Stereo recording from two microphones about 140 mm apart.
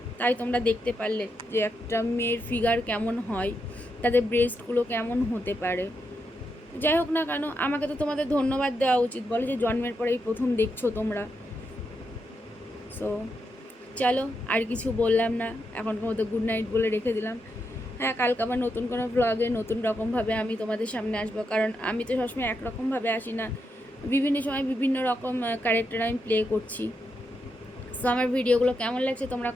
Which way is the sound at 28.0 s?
10° left (ahead or behind).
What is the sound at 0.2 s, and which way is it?
Speech, 10° left (ahead or behind).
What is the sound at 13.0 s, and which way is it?
Speech, 15° left (ahead or behind).